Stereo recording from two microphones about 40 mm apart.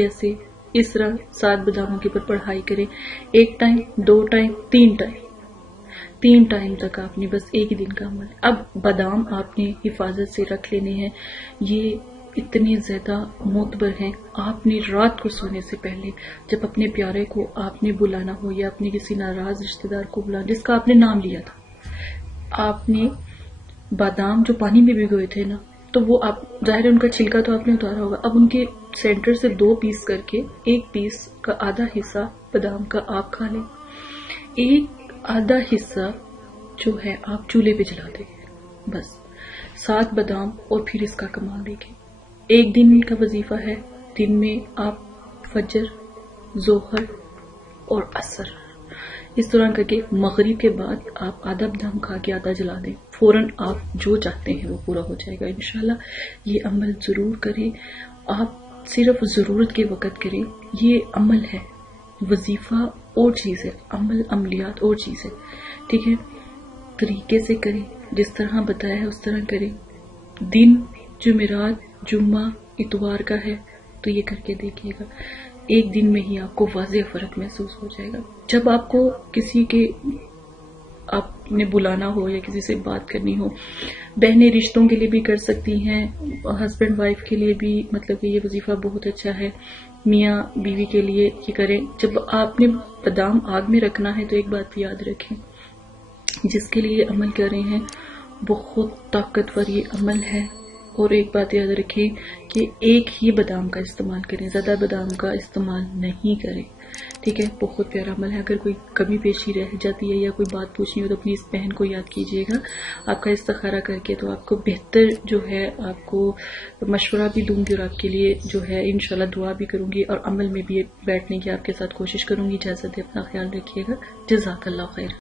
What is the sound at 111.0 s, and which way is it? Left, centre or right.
Speech, right.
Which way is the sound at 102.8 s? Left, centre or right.
Right.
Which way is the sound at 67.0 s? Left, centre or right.
Right.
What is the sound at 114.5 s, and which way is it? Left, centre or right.
Speech, right.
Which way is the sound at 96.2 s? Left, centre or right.
Right.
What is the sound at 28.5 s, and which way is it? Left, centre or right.
A woman's voice, right.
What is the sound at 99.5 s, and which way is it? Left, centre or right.
Speech, centre.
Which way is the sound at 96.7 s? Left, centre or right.
Right.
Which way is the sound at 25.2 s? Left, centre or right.
Right.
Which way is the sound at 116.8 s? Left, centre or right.
Right.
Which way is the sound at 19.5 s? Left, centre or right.
Right.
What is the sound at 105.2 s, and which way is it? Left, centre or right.
Speech, right.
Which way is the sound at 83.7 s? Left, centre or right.
Right.